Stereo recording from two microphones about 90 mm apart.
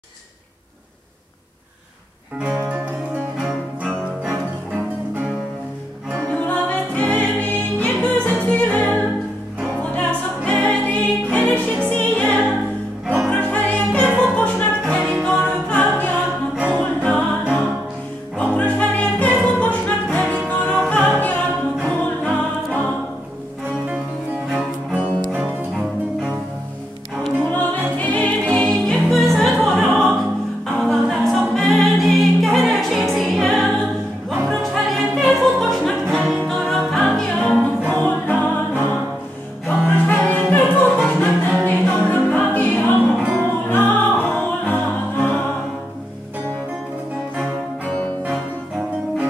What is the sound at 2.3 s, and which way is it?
Music, 10° right (ahead or behind).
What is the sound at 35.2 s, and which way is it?
Music, 5° left (ahead or behind).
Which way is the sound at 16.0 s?
15° left (ahead or behind).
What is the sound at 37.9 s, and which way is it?
Music, 20° left (ahead or behind).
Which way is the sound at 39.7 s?
20° left (ahead or behind).